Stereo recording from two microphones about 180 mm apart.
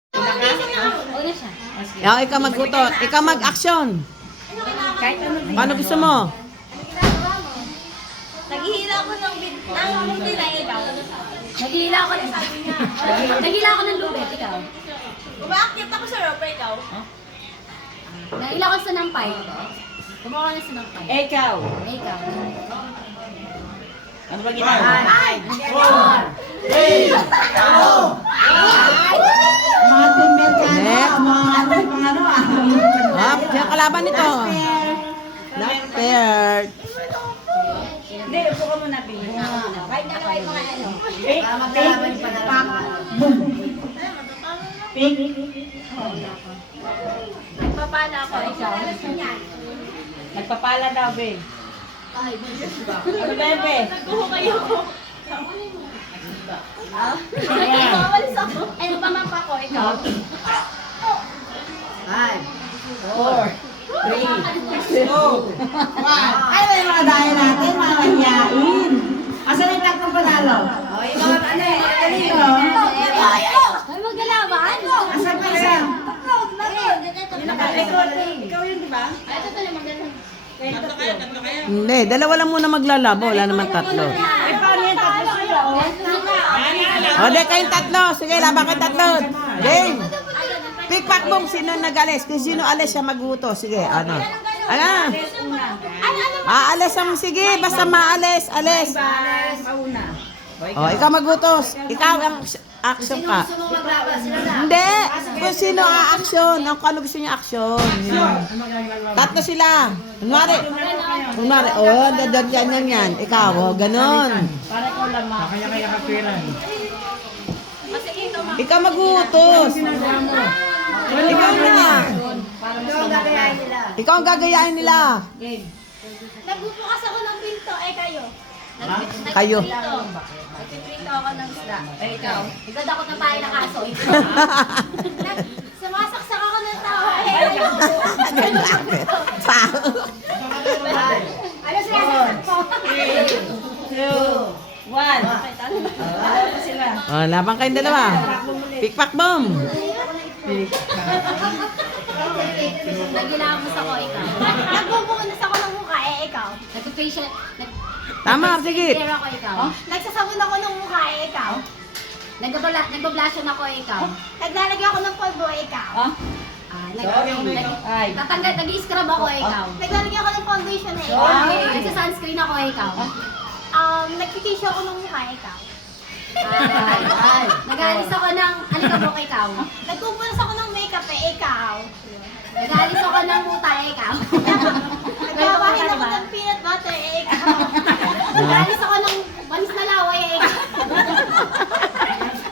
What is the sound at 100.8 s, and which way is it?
Speech, 15° left (ahead or behind).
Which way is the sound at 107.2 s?
10° left (ahead or behind).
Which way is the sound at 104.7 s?
5° left (ahead or behind).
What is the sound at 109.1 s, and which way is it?
A woman's voice, 30° left (ahead or behind).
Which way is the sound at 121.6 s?
30° left (ahead or behind).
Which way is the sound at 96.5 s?
15° left (ahead or behind).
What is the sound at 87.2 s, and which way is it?
A woman's voice, 10° left (ahead or behind).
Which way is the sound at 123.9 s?
25° left (ahead or behind).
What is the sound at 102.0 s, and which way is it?
A woman's voice, 10° left (ahead or behind).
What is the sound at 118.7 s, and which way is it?
Speech, 40° left (ahead or behind).